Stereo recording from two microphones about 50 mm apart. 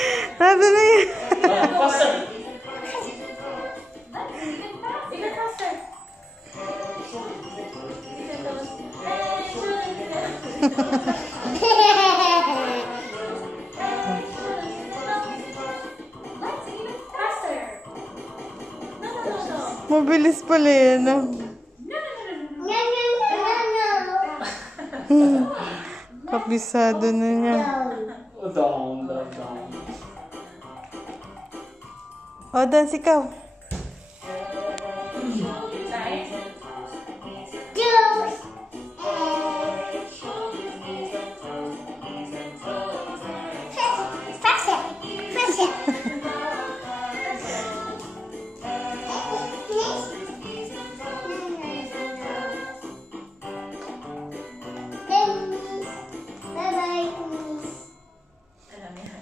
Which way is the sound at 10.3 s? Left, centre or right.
Centre.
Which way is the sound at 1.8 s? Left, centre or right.
Centre.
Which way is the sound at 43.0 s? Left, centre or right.
Right.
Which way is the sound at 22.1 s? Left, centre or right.
Centre.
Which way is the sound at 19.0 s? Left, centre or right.
Centre.